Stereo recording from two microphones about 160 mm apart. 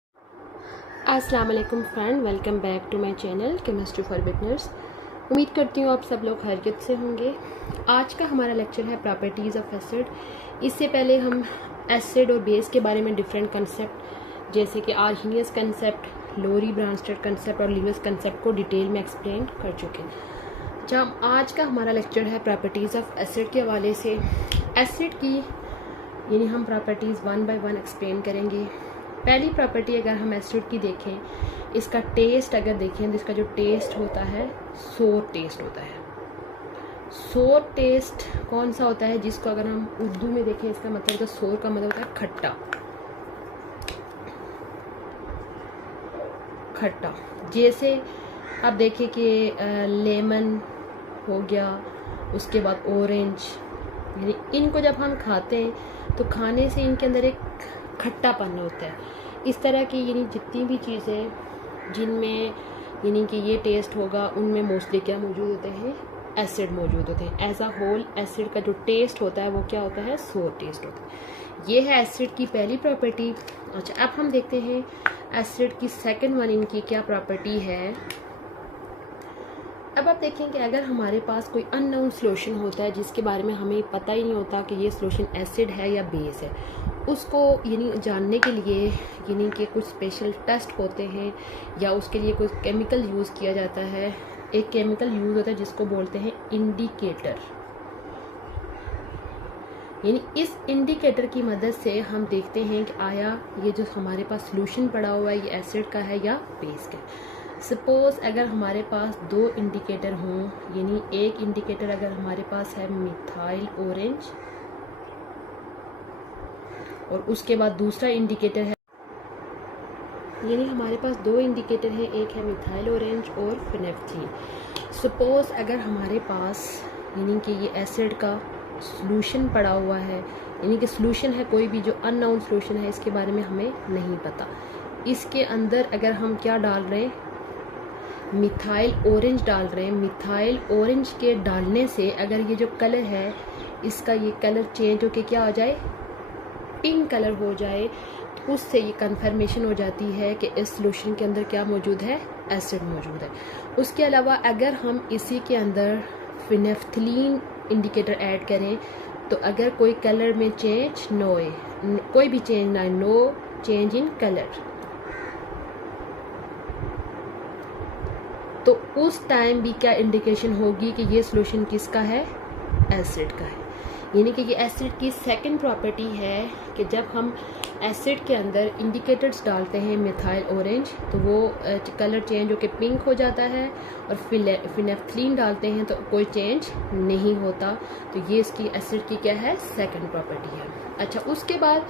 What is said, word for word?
अस्सलाम वालेकुम friend, welcome back to my channel chemistry for beginners. उम्मीद करती हूँ आप सब लोग खैरियत से होंगे। आज का हमारा लेक्चर है प्रॉपर्टीज़ ऑफ एसिड। इससे पहले हम एसिड और बेस के बारे में डिफरेंट कंसेप्ट जैसे कि आर्हीनियस कंसेप्ट, लोरी ब्रांस्टेड कंसेप्ट और लीविस कंसेप्ट को डिटेल में एक्सप्लेन कर चुके हैं। जब आज का हमारा लेक्चर है प्रॉपर्टीज़ ऑफ एसिड के हवाले से। एसिड की यानी हम properties one by one explain करेंगे। पहली प्रॉपर्टी अगर हम एसिड की देखें, इसका टेस्ट अगर देखें तो इसका जो टेस्ट होता है सोर टेस्ट होता है। सोर टेस्ट कौन सा होता है, जिसको अगर हम उर्दू में देखें इसका मतलब तो सोर का मतलब होता है खट्टा खट्टा। जैसे आप देखें कि लेमन हो गया, उसके बाद ऑरेंज, यानी इनको जब हम खाते हैं तो खाने से इनके अंदर एक खट्टापन होता है। इस तरह की यानी जितनी भी चीज़ें जिनमें यानी कि ये टेस्ट होगा उनमें मोस्टली क्या मौजूद होते हैं, एसिड मौजूद होते हैं। एज अ होल एसिड का जो टेस्ट होता है वो क्या होता है, सोर टेस्ट होता है। ये है एसिड की पहली प्रॉपर्टी। अच्छा, अब हम देखते हैं एसिड की सेकंड वन इनकी क्या प्रॉपर्टी है। अब आप देखें कि अगर हमारे पास कोई अननोन सॉल्यूशन होता है जिसके बारे में हमें पता ही नहीं होता कि ये सॉल्यूशन एसिड है या बेस है, उसको यानी जानने के लिए यानी कि कुछ स्पेशल टेस्ट होते हैं या उसके लिए कोई केमिकल यूज़ किया जाता है। एक केमिकल यूज़ होता है जिसको बोलते हैं इंडिकेटर। यानी इस इंडिकेटर की मदद से हम देखते हैं कि आया ये जो हमारे पास सॉल्यूशन पड़ा हुआ है ये एसिड का है या बेस का। सपोज़ अगर हमारे पास दो इंडिकेटर हों, यानी एक इंडिकेटर अगर हमारे पास है मिथाइल ऑरेंज और उसके बाद दूसरा इंडिकेटर है, यानी हमारे पास दो इंडिकेटर हैं, एक है मिथाइल ऑरेंज और फिनेफ्थलीन। सपोज़ अगर हमारे पास यानी कि ये एसिड का सॉल्यूशन पड़ा हुआ है, यानी कि सॉल्यूशन है कोई भी जो अननोन सॉल्यूशन है, इसके बारे में हमें नहीं पता। इसके अंदर अगर हम क्या डाल रहे हैं, मिथाइल ऑरेंज डाल रहे हैं। मिथाइल ऑरेंज के डालने से अगर ये जो कलर है इसका ये कलर चेंज होके क्या हो जाए, पिंक कलर हो जाए, तो उससे ये कंफर्मेशन हो जाती है कि इस सॉल्यूशन के अंदर क्या मौजूद है, एसिड मौजूद है। उसके अलावा अगर हम इसी के अंदर फिनेफ्थलीन इंडिकेटर ऐड करें तो अगर कोई कलर में चेंज न हो, कोई भी चेंज ना, नो चेंज इन कलर, तो उस टाइम भी क्या इंडिकेशन होगी कि ये सॉल्यूशन किसका है, एसिड का है। यानी कि ये एसिड की सेकंड प्रॉपर्टी है कि जब हम एसिड के अंदर इंडिकेटर्स डालते हैं मिथाइल ऑरेंज तो वो कलर चेंज होकर पिंक हो जाता है, और फिनेफ्थलीन डालते हैं तो कोई चेंज नहीं होता। तो ये इसकी एसिड की क्या है, सेकंड प्रॉपर्टी है। अच्छा, उसके बाद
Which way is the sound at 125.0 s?
55° left (ahead or behind).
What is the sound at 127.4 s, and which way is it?
A woman's voice, 80° left.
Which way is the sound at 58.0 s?
50° left (ahead or behind).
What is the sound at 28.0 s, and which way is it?
Speech, 75° left (ahead or behind).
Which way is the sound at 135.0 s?
85° left.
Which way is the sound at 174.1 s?
75° left (ahead or behind).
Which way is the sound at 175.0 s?
45° left (ahead or behind).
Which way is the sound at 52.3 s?
90° left.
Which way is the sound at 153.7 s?
70° left (ahead or behind).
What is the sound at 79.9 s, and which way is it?
A woman's voice, 90° left.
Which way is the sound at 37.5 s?
90° left.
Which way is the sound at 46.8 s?
90° left.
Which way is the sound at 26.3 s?
90° left.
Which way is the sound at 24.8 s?
70° left (ahead or behind).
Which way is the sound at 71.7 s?
70° left (ahead or behind).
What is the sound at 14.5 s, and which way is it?
A woman's voice, 35° left (ahead or behind).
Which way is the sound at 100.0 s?
90° left.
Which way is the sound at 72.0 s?
65° left (ahead or behind).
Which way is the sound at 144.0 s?
90° left.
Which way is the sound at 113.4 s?
90° left.